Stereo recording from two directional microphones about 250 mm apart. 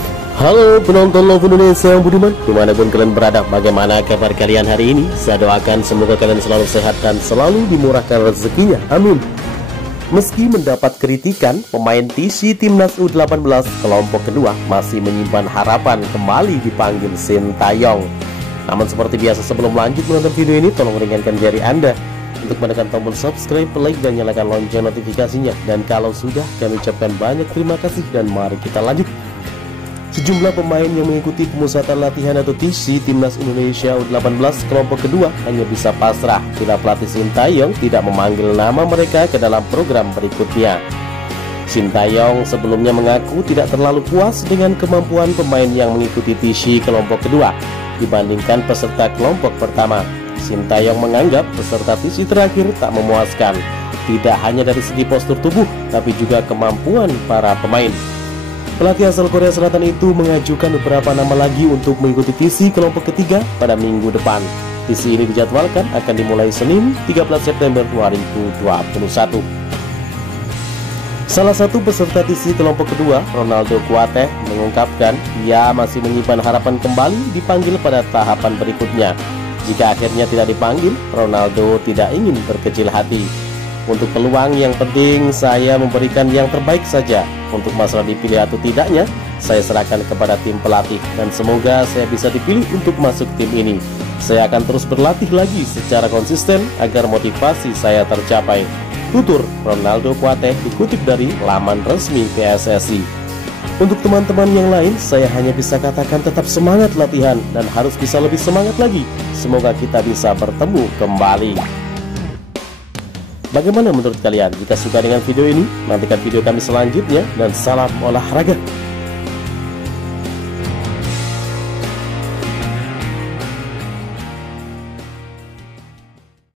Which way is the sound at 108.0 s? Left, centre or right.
Centre.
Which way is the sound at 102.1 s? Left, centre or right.
Left.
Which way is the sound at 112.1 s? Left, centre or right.
Centre.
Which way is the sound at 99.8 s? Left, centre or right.
Left.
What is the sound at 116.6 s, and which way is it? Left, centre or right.
Speech, centre.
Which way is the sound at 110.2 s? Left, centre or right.
Centre.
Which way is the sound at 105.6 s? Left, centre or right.
Centre.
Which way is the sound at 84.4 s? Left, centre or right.
Centre.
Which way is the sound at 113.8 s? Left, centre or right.
Centre.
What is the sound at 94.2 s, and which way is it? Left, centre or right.
Speech, left.